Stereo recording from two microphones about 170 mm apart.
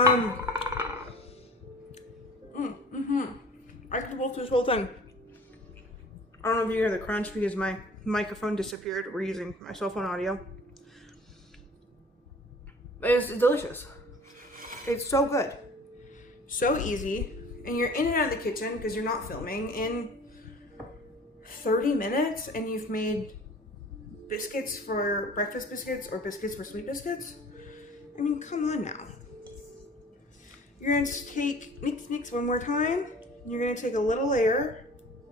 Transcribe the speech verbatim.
Um, mm, mm-hmm. I could wolf this whole thing. I don't know if you hear the crunch because my microphone disappeared. We're using my cell phone audio. But it's delicious. It's so good. So easy. And you're in and out of the kitchen because you're not filming in thirty minutes, and you've made biscuits for breakfast biscuits or biscuits for sweet biscuits. I mean, come on now. You're going to take Nix Nix one more time. You're going to take a little layer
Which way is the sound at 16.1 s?
55° left (ahead or behind).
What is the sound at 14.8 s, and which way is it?
A man's voice, 20° left (ahead or behind).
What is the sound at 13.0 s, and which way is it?
A man's voice, 10° left (ahead or behind).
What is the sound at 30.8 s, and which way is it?
Speech, 50° left (ahead or behind).